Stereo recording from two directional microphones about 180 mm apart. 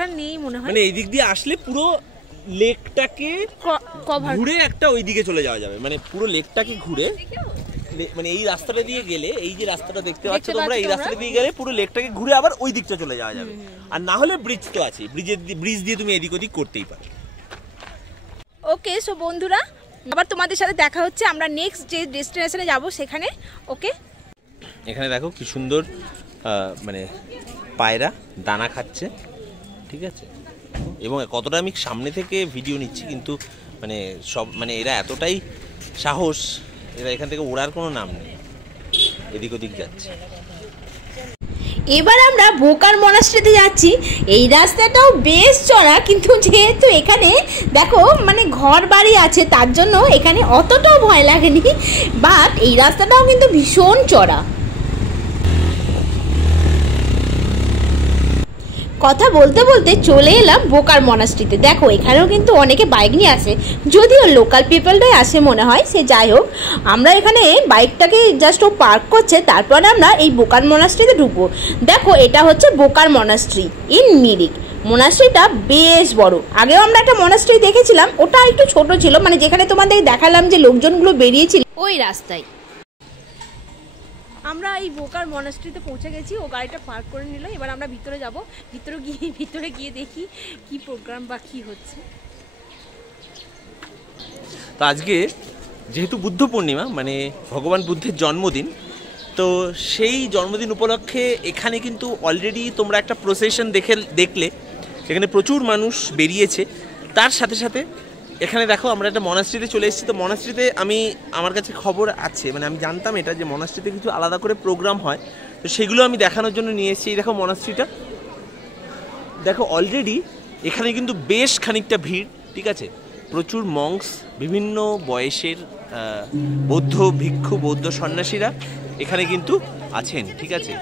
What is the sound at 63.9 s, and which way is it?
A woman's voice, 20° right (ahead or behind).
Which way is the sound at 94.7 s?
Centre (ahead or behind).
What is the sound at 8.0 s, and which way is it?
Speech, 20° left (ahead or behind).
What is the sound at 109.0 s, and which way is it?
A man's voice, 5° right (ahead or behind).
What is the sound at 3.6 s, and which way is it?
Speech, centre (ahead or behind).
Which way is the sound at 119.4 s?
15° left (ahead or behind).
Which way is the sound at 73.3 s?
15° right (ahead or behind).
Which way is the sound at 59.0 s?
20° right (ahead or behind).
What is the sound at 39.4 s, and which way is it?
Speech, 5° right (ahead or behind).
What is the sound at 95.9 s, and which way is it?
Speech, 10° left (ahead or behind).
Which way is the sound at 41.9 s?
45° right (ahead or behind).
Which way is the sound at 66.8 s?
15° left (ahead or behind).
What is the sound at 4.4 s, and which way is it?
A man's voice, 70° right (ahead or behind).